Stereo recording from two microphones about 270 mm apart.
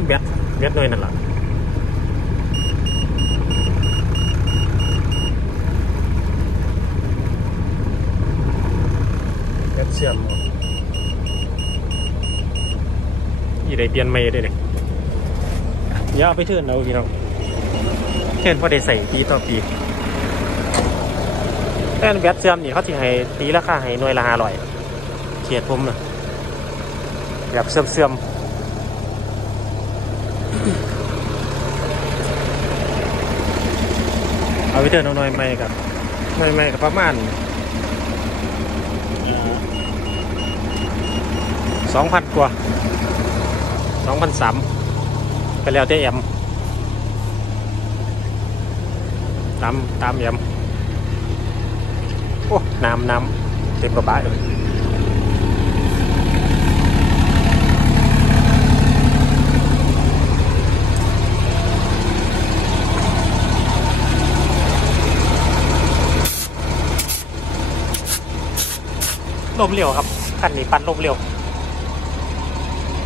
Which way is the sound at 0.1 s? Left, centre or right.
Centre.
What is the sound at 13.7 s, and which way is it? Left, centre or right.
Speech, centre.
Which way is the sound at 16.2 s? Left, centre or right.
Centre.